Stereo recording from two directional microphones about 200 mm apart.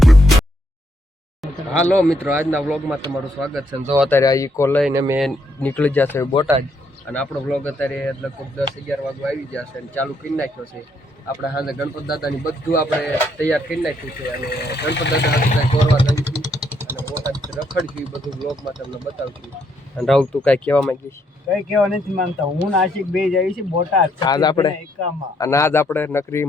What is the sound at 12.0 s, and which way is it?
Speech, 50° left (ahead or behind).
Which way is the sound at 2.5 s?
Centre (ahead or behind).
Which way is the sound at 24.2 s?
20° left (ahead or behind).